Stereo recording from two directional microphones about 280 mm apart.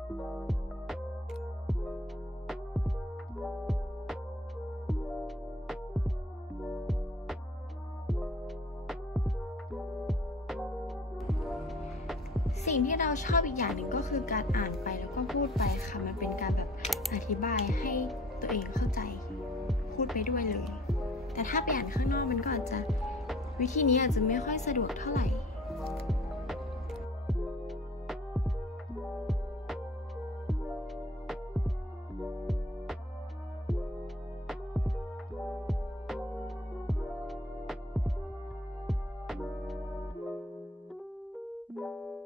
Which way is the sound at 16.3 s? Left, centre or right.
Left.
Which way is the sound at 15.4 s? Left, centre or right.
Left.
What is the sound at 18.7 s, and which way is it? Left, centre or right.
Speech, left.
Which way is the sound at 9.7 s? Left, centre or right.
Centre.